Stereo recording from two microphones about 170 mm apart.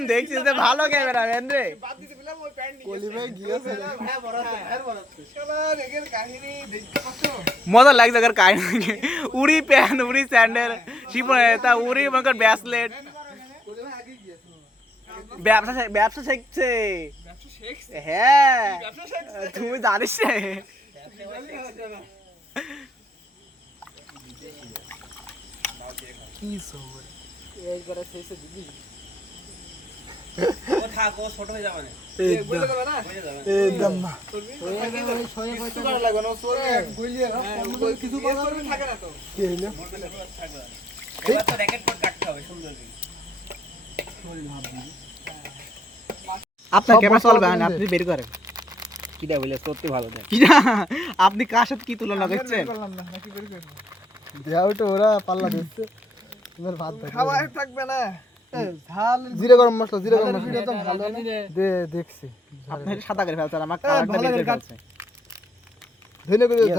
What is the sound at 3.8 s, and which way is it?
Speech, 65° right (ahead or behind).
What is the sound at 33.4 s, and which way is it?
Speech, 15° right (ahead or behind).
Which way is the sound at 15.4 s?
10° right (ahead or behind).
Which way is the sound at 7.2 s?
65° right (ahead or behind).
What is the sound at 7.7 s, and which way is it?
Speech, centre (ahead or behind).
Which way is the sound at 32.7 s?
60° right (ahead or behind).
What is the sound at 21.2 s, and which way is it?
Speech, 60° right (ahead or behind).